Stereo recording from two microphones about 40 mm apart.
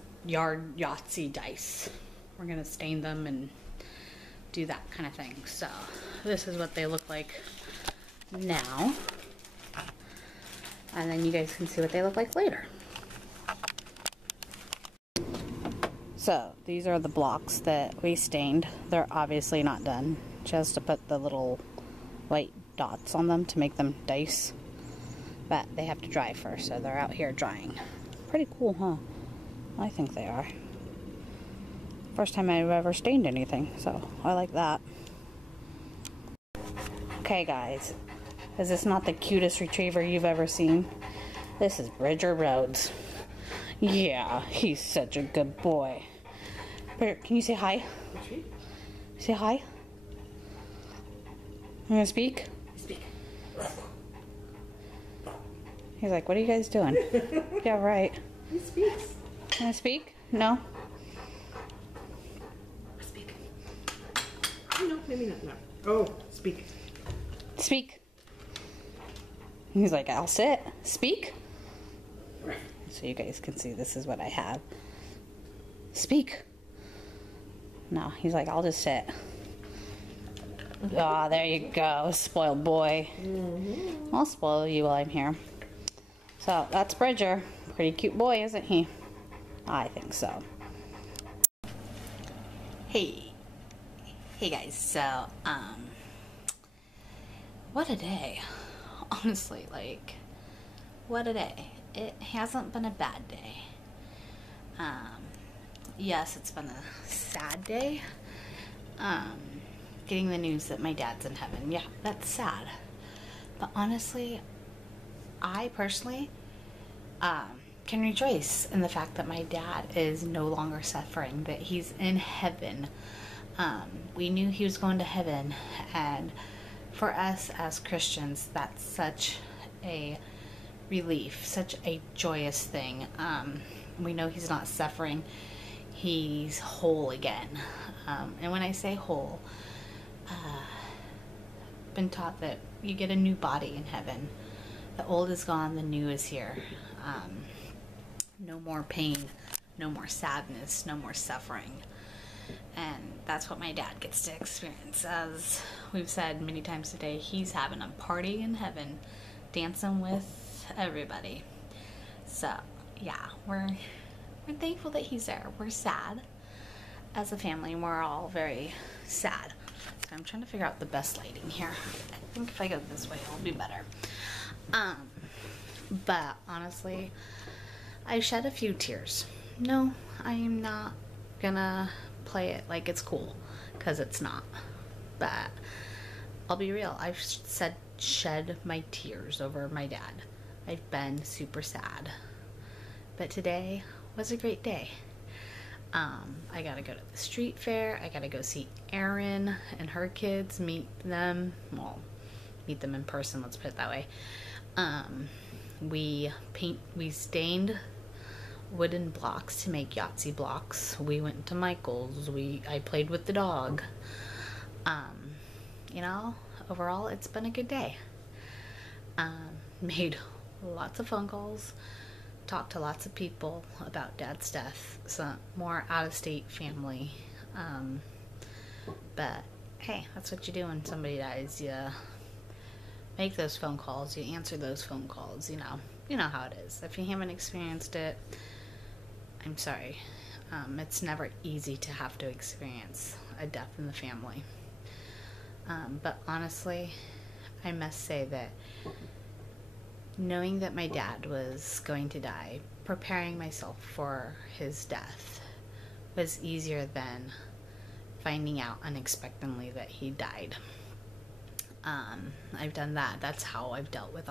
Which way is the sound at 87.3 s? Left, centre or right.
Centre.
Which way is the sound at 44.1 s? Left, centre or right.
Right.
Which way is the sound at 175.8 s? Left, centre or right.
Centre.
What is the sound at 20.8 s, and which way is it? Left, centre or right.
Speech, right.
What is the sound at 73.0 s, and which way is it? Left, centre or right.
Speech, right.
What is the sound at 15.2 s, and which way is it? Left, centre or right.
Power windows, centre.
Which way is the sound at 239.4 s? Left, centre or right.
Centre.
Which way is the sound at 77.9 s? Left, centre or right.
Right.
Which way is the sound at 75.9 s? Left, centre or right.
Right.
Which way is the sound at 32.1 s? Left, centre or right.
Right.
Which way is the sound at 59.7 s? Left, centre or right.
Centre.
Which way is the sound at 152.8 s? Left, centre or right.
Centre.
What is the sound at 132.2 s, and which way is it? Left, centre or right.
Speech, centre.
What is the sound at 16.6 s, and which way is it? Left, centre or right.
Speech, right.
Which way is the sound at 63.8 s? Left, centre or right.
Centre.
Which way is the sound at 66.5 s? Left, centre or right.
Centre.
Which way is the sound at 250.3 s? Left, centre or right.
Centre.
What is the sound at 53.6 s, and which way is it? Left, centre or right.
Dog, left.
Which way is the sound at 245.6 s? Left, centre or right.
Centre.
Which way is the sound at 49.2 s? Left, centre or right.
Centre.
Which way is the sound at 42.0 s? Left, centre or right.
Right.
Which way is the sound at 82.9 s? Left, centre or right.
Right.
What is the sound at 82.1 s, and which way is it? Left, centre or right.
Speech, centre.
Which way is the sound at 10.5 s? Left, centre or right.
Centre.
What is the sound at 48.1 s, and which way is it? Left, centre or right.
Speech, centre.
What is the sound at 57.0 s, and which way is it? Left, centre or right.
A woman's voice, centre.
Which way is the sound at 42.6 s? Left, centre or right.
Centre.